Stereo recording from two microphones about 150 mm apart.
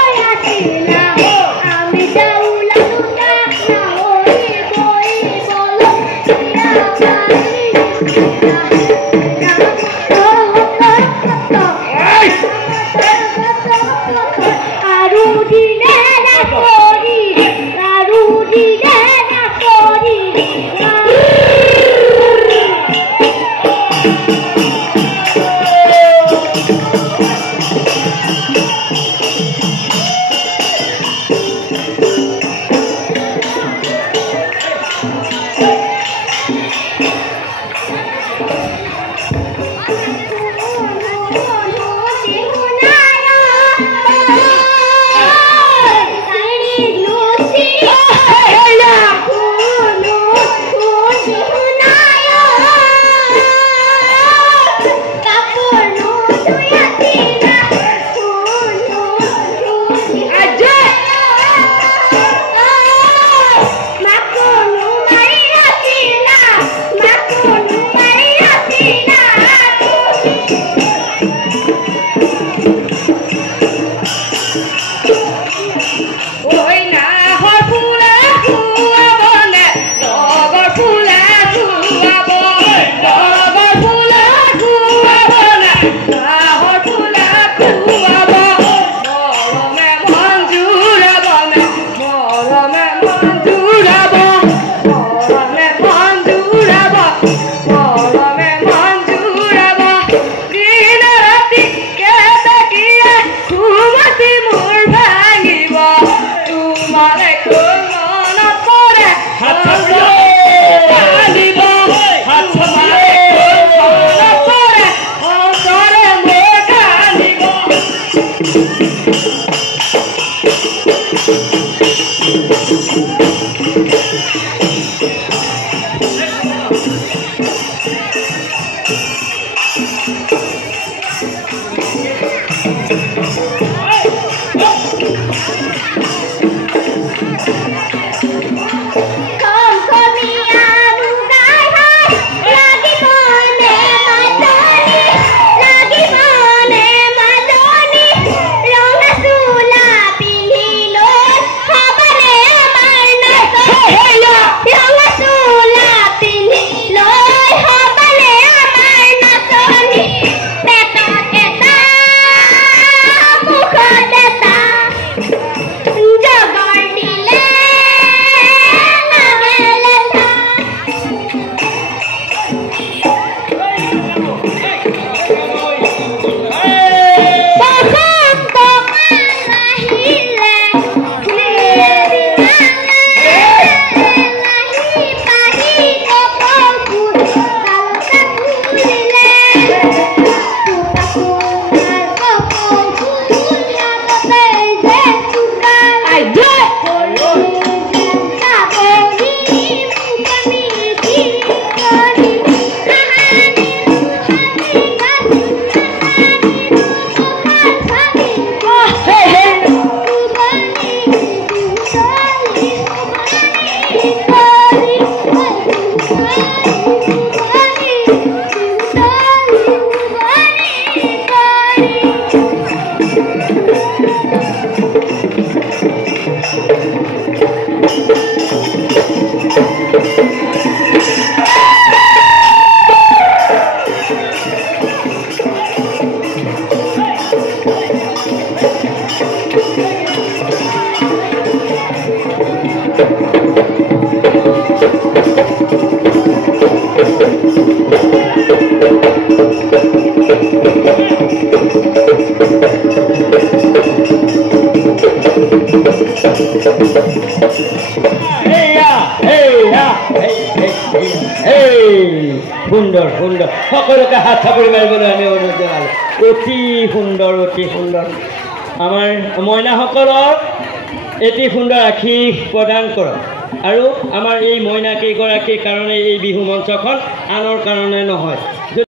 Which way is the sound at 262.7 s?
50° left (ahead or behind).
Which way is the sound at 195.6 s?
45° left (ahead or behind).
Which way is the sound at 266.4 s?
45° left (ahead or behind).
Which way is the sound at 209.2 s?
45° left (ahead or behind).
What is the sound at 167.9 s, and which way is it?
Singing, 45° left (ahead or behind).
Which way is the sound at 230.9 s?
40° left (ahead or behind).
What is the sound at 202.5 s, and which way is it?
Music, 45° left (ahead or behind).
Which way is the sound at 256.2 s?
50° left (ahead or behind).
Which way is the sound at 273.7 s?
60° left (ahead or behind).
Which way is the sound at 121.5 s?
45° left (ahead or behind).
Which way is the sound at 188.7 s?
45° left (ahead or behind).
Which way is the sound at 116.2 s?
50° left (ahead or behind).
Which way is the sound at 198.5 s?
45° left (ahead or behind).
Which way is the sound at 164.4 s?
50° left (ahead or behind).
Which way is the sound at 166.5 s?
50° left (ahead or behind).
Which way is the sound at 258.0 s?
45° left (ahead or behind).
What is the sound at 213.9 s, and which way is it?
Music, 45° left (ahead or behind).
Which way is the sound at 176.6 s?
45° left (ahead or behind).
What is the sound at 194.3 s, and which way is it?
Child singing, 45° left (ahead or behind).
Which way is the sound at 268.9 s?
50° left (ahead or behind).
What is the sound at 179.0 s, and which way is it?
Music, 45° left (ahead or behind).